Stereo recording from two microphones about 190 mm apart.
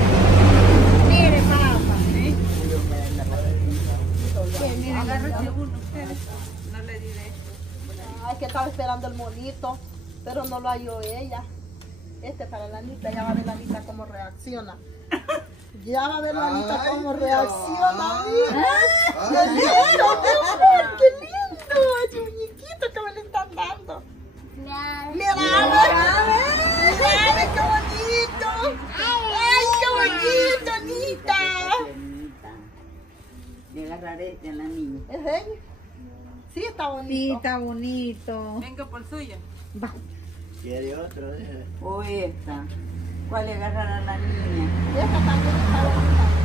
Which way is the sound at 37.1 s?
45° left (ahead or behind).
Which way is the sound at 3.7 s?
Centre (ahead or behind).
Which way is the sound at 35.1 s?
5° left (ahead or behind).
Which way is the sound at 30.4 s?
Centre (ahead or behind).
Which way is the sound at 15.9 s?
20° left (ahead or behind).